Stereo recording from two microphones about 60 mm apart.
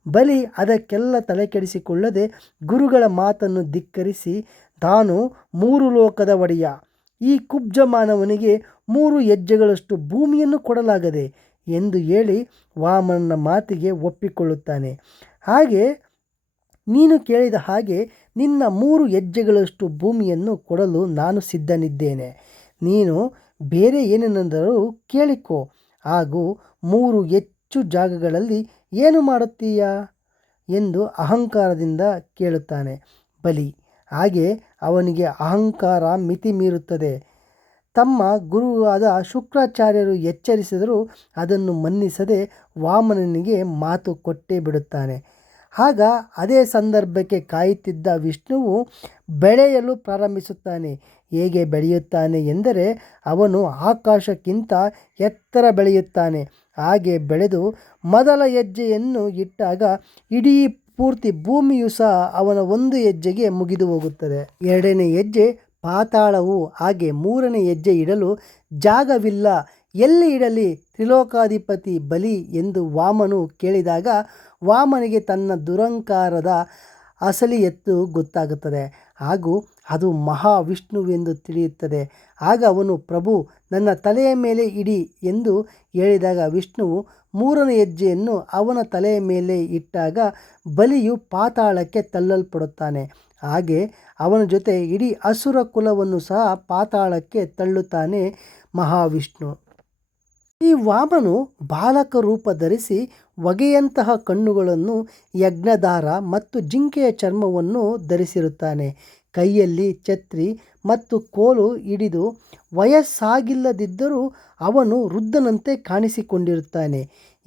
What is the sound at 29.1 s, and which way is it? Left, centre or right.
A woman's voice, centre.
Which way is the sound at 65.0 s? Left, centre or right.
Centre.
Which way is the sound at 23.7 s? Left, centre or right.
Left.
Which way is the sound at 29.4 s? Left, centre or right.
Left.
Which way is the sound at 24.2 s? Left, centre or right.
Centre.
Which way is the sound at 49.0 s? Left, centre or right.
Left.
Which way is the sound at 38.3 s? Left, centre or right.
Left.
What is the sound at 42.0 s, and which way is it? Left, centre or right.
Speech, left.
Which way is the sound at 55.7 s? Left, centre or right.
Centre.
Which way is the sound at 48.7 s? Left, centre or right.
Centre.